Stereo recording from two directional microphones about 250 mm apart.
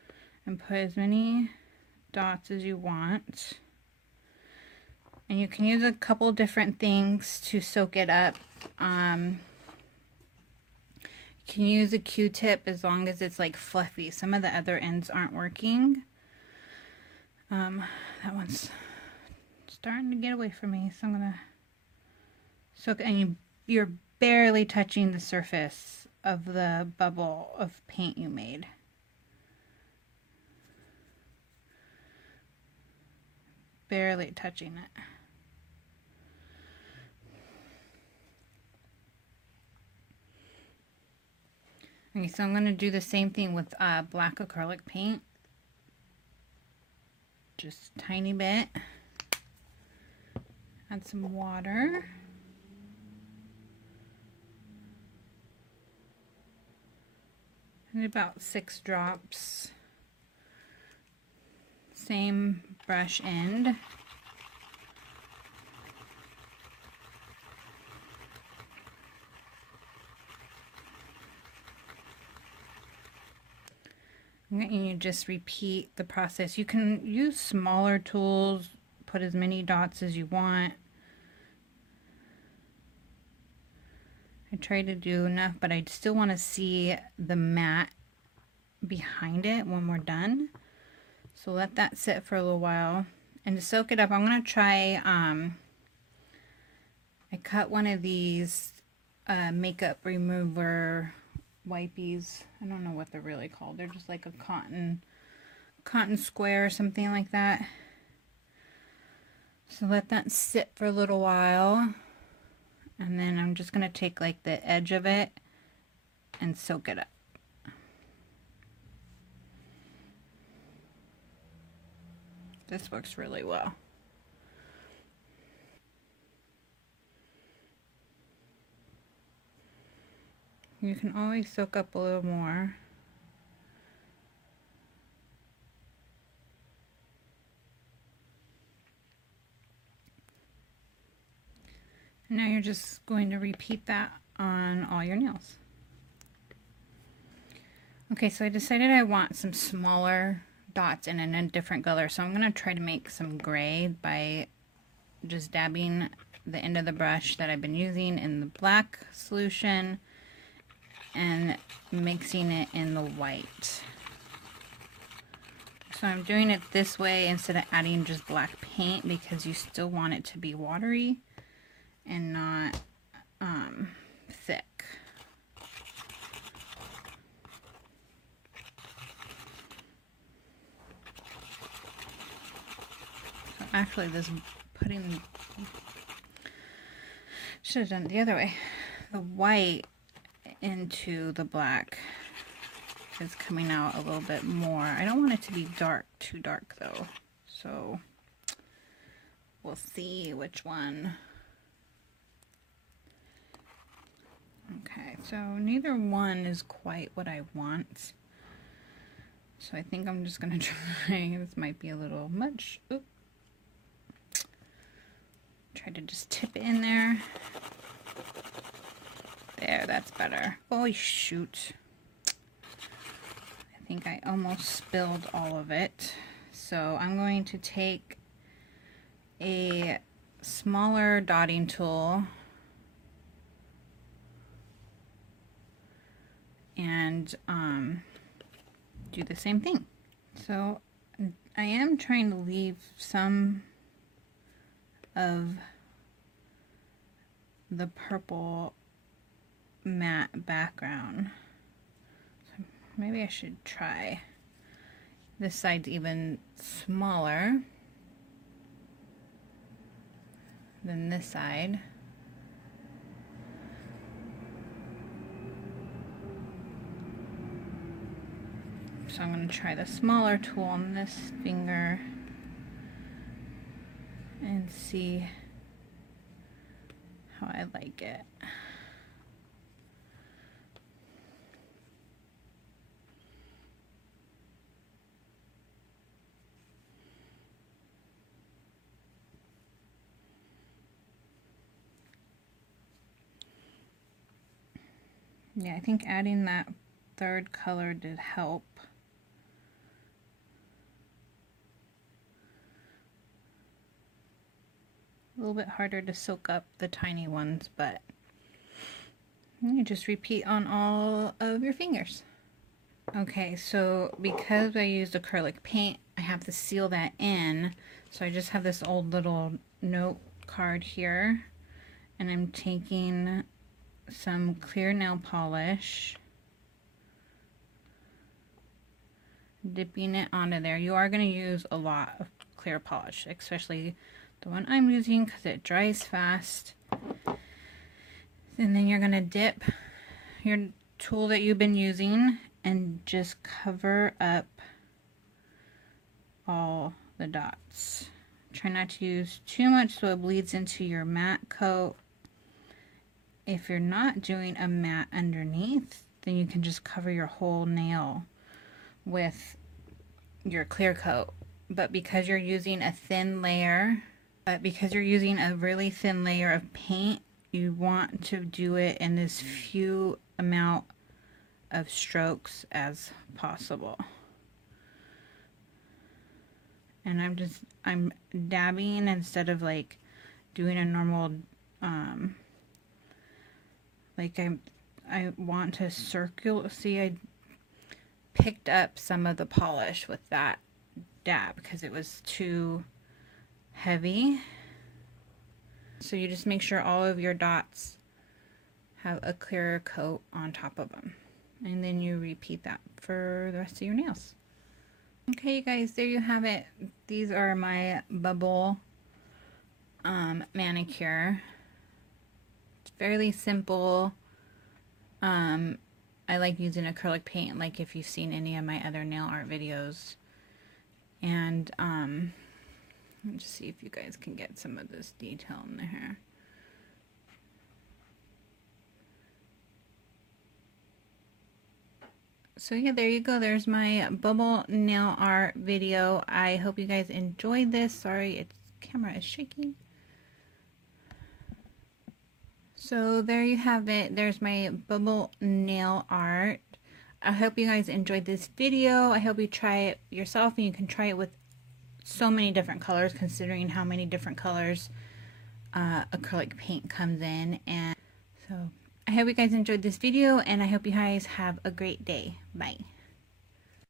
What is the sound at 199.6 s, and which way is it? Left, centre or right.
Speech, right.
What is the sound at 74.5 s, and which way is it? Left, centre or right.
Speech, right.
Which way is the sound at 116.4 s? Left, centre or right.
Right.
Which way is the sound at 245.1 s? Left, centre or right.
Right.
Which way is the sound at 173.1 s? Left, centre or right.
Right.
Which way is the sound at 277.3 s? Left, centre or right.
Right.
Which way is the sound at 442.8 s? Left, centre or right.
Right.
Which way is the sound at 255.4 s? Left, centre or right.
Right.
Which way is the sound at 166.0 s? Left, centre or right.
Right.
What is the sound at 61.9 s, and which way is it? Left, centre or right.
Speech, right.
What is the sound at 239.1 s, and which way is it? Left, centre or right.
Speech, right.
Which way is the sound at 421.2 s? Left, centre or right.
Right.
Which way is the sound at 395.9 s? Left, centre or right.
Right.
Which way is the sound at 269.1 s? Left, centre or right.
Right.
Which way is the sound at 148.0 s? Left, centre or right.
Right.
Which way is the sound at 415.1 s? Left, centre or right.
Right.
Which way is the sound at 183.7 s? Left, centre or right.
Right.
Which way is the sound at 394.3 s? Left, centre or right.
Right.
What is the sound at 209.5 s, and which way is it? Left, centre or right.
Speech, right.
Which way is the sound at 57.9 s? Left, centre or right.
Right.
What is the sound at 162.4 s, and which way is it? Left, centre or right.
Frying, right.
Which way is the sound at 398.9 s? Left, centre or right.
Right.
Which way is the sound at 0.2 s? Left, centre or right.
Right.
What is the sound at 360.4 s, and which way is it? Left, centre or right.
Speech, right.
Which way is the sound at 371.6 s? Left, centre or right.
Right.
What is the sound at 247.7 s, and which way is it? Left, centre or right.
Speech, right.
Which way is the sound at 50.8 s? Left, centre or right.
Right.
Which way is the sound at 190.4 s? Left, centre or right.
Right.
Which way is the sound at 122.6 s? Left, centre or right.
Right.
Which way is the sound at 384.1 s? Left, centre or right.
Right.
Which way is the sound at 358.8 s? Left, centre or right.
Right.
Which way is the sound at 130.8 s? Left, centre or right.
Right.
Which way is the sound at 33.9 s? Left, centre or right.
Right.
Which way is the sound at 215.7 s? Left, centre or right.
Right.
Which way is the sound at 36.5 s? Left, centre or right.
Right.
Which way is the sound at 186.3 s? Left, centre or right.
Right.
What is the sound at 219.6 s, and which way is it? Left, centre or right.
Speech, right.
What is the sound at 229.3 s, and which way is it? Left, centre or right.
Speech, right.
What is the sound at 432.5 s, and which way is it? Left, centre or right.
Speech, right.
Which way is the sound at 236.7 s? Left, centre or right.
Right.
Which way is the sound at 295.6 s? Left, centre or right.
Right.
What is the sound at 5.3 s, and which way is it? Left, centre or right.
Speech, right.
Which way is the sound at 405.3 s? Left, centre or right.
Right.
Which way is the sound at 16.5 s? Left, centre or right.
Right.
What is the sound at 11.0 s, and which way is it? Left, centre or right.
Speech, right.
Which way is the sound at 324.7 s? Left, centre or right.
Right.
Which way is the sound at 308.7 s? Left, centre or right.
Right.